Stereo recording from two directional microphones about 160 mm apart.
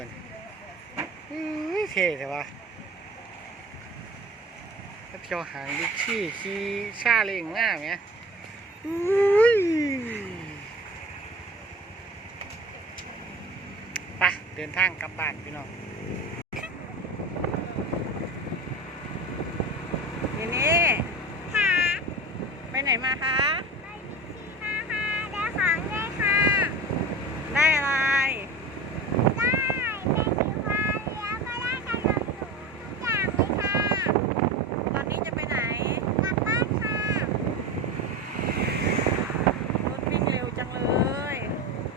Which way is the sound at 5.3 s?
5° right (ahead or behind).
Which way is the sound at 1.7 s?
Centre (ahead or behind).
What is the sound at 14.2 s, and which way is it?
Speech, 5° left (ahead or behind).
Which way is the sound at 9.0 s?
10° left (ahead or behind).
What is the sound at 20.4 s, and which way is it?
Boat, 20° right (ahead or behind).